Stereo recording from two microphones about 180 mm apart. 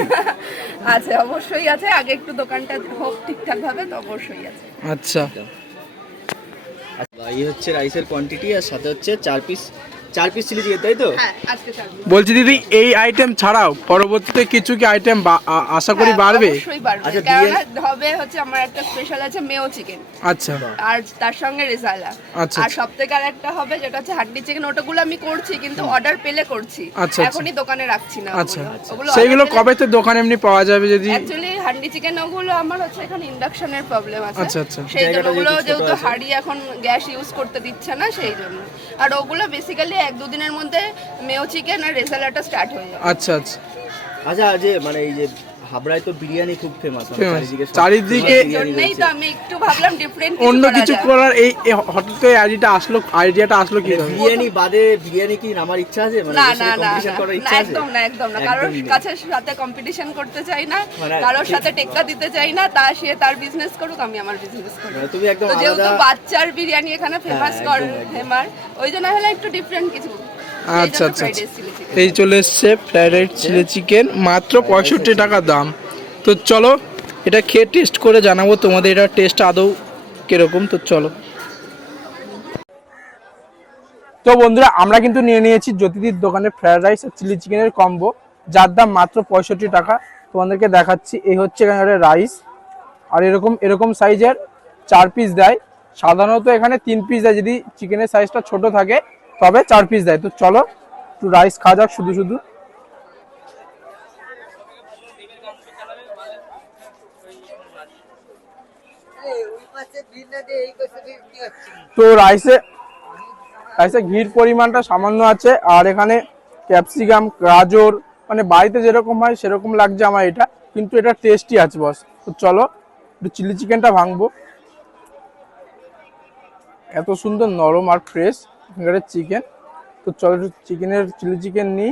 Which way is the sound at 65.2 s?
45° left (ahead or behind).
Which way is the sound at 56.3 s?
Centre (ahead or behind).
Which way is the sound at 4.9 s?
Centre (ahead or behind).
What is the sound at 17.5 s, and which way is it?
A woman's voice, 5° right (ahead or behind).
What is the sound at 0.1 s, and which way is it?
Chuckle, 10° right (ahead or behind).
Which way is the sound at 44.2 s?
55° left (ahead or behind).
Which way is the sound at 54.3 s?
55° left (ahead or behind).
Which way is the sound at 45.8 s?
55° left (ahead or behind).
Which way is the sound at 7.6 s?
50° left (ahead or behind).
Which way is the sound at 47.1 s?
Centre (ahead or behind).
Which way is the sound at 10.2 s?
15° left (ahead or behind).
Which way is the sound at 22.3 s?
Centre (ahead or behind).